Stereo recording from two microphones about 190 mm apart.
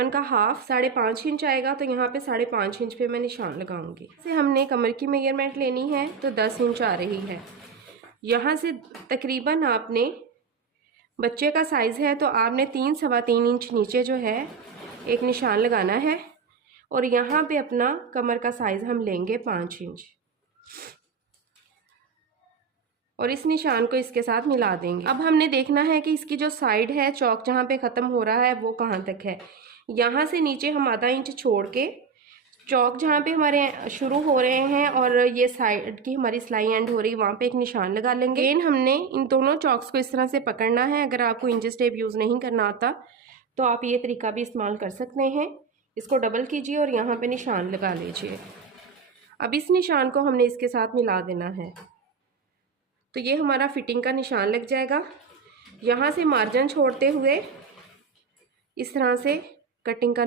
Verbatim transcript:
का हाफ साढ़े पाँच इंच आएगा, तो यहाँ पे साढ़े पाँच इंच पे मैं निशान लगाऊंगी। से हमने कमर की मेजरमेंट लेनी है तो दस इंच आ रही है। यहाँ से तकरीबन आपने, बच्चे का साइज़ है तो आपने तीन सवा तीन इंच नीचे जो है एक निशान लगाना है, और यहाँ पे अपना कमर का साइज़ हम लेंगे पाँच इंच और इस निशान को इसके साथ मिला देंगे। अब हमने देखना है कि इसकी जो साइड है, चौक जहाँ पे ख़त्म हो रहा है वो कहाँ तक है। यहाँ से नीचे हम आधा इंच छोड़ के चौक जहाँ पे हमारे शुरू हो रहे हैं और ये साइड की हमारी सिलाई एंड हो रही है, वहाँ पे एक निशान लगा लेंगे। एंड हमने इन दोनों चौक्स को इस तरह से पकड़ना है। अगर आपको इंचेस टेप यूज़ नहीं करना आता तो आप ये तरीका भी इस्तेमाल कर सकते हैं। इसको डबल कीजिए और यहाँ पे निशान लगा लीजिए। अब इस निशान को हमने इसके साथ मिला देना है, तो ये हमारा फिटिंग का निशान लग जाएगा। यहाँ से मार्जिन छोड़ते हुए इस तरह से कटिंग का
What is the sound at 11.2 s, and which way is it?
A woman's voice, 50° right (ahead or behind).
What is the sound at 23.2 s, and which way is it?
A woman's voice, 55° right (ahead or behind).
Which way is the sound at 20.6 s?
50° right (ahead or behind).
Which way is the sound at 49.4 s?
50° right (ahead or behind).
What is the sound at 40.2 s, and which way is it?
A woman's voice, 50° right (ahead or behind).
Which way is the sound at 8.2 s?
60° right (ahead or behind).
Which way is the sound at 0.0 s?
50° right (ahead or behind).